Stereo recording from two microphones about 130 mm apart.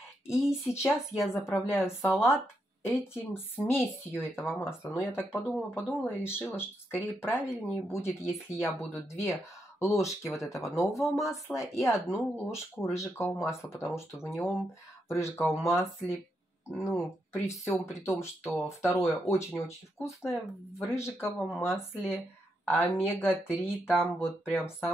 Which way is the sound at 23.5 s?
20° left (ahead or behind).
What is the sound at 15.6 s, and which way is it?
Speech, centre (ahead or behind).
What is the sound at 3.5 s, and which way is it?
Speech, 5° right (ahead or behind).